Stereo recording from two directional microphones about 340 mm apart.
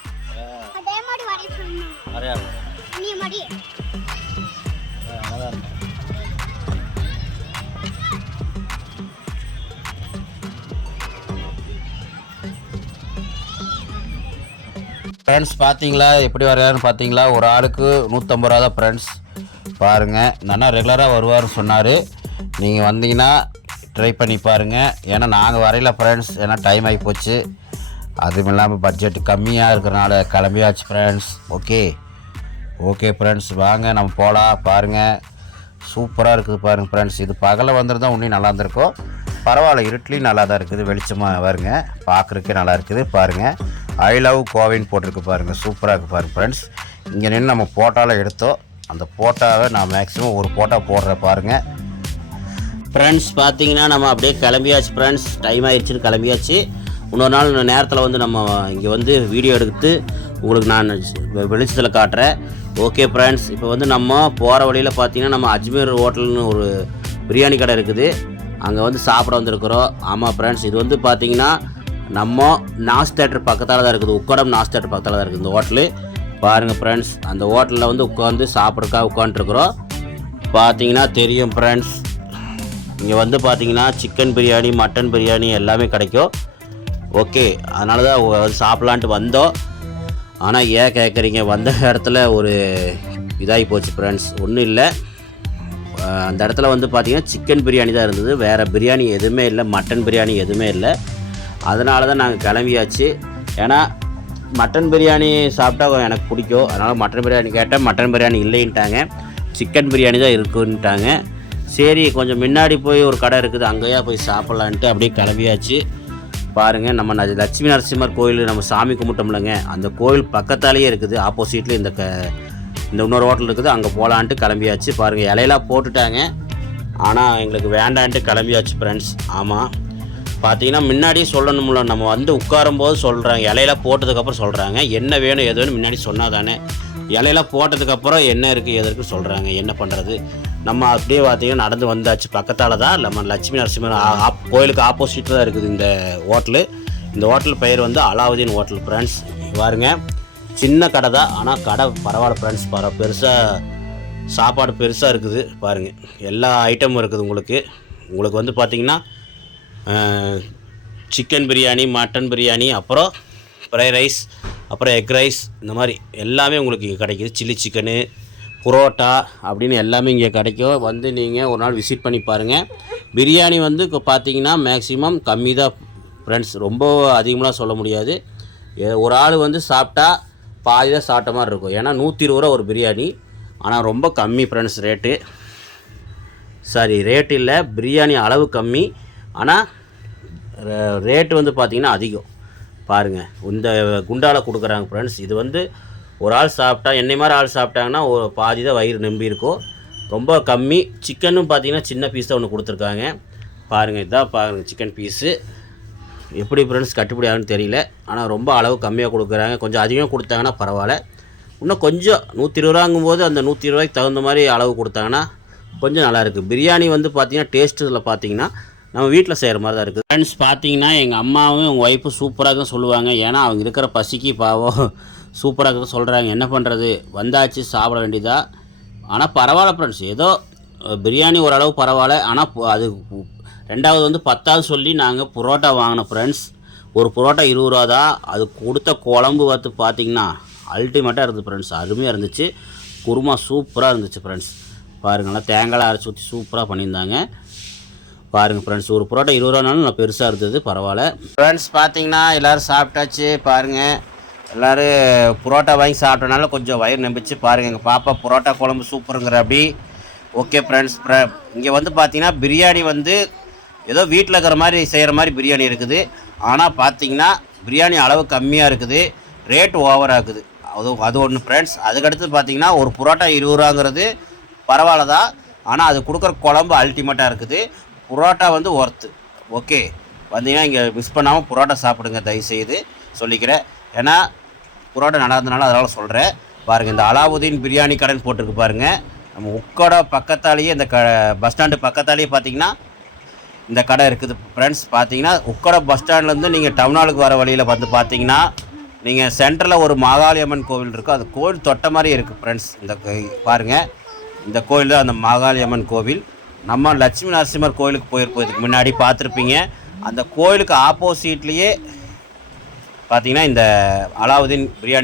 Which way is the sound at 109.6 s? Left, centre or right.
Centre.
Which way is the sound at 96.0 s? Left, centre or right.
Centre.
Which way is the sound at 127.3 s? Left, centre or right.
Centre.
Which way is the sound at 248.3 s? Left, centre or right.
Centre.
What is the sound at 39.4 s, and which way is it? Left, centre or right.
Speech, left.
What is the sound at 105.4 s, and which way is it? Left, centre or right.
Speech, centre.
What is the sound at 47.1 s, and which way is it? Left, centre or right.
Speech, centre.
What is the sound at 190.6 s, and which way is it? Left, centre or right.
Speech, centre.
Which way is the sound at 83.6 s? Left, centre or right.
Centre.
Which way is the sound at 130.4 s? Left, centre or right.
Centre.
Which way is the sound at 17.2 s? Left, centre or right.
Left.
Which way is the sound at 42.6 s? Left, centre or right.
Left.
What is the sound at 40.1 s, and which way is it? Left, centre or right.
Speech, centre.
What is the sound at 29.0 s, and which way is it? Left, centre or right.
Speech, centre.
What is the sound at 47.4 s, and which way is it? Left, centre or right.
Speech, left.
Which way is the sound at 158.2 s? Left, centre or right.
Centre.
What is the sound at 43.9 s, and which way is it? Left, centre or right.
Speech, left.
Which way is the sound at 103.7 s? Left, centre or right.
Centre.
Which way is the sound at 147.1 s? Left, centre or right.
Centre.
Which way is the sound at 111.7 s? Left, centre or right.
Centre.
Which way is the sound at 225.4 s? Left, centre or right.
Centre.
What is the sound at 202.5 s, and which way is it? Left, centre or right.
Speech, centre.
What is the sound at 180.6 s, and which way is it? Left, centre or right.
Speech, centre.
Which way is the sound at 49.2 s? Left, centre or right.
Left.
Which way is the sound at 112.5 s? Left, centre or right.
Centre.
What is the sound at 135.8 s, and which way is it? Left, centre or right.
Speech, centre.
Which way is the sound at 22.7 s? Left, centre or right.
Centre.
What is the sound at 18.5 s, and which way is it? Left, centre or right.
Speech, centre.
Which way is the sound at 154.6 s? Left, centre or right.
Centre.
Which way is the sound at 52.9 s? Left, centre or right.
Centre.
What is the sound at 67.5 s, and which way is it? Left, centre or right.
Speech, centre.